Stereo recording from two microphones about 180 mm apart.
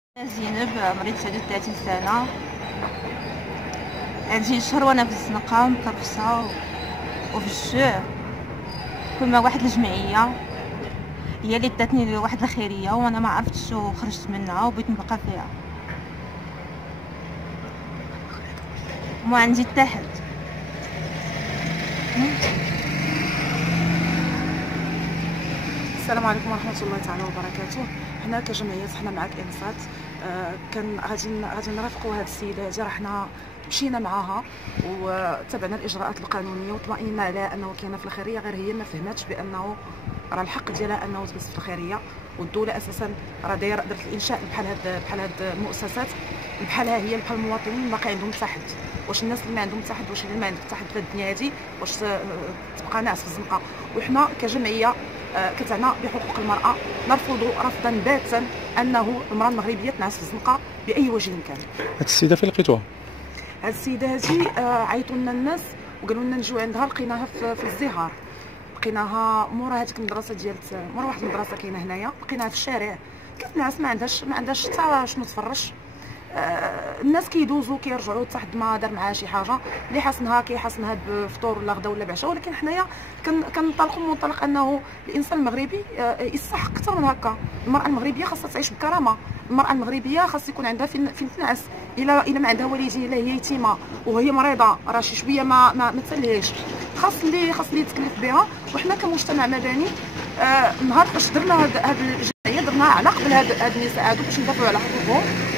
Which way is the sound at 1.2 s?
Centre (ahead or behind).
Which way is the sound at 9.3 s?
Centre (ahead or behind).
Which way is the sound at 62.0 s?
30° left (ahead or behind).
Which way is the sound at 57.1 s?
10° right (ahead or behind).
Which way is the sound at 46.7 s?
10° right (ahead or behind).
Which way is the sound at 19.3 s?
5° left (ahead or behind).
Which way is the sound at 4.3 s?
5° left (ahead or behind).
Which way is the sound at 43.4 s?
10° right (ahead or behind).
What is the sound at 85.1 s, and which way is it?
Speech, 10° right (ahead or behind).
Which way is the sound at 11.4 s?
5° left (ahead or behind).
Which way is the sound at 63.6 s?
15° right (ahead or behind).